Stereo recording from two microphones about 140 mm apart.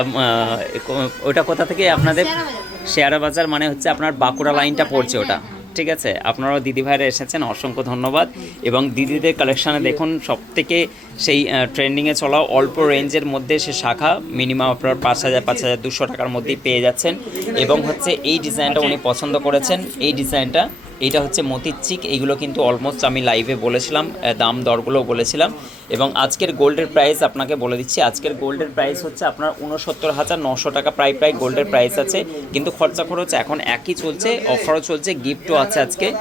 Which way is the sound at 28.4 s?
15° left (ahead or behind).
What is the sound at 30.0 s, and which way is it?
Speech, centre (ahead or behind).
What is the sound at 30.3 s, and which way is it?
A man's voice, 10° right (ahead or behind).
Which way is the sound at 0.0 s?
Centre (ahead or behind).